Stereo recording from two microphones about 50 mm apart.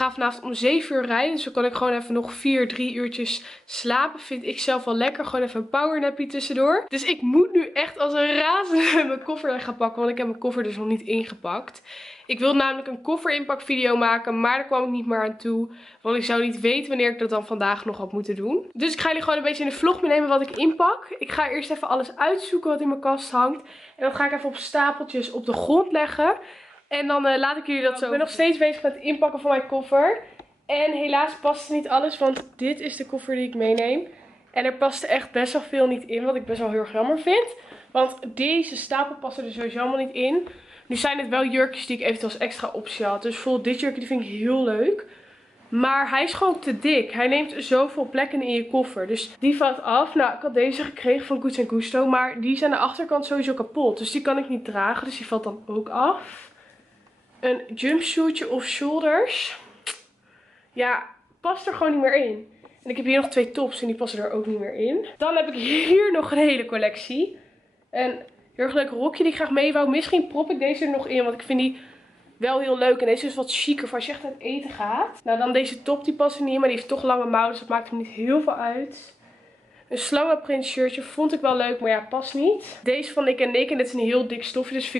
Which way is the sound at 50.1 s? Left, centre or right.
Centre.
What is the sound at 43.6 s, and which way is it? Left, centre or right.
Speech, centre.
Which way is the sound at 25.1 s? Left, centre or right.
Right.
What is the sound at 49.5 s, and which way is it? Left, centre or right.
Speech, left.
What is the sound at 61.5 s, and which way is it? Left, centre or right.
Speech, centre.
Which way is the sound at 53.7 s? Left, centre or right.
Centre.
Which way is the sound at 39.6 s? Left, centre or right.
Centre.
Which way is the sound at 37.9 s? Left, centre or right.
Right.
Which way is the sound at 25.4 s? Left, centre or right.
Centre.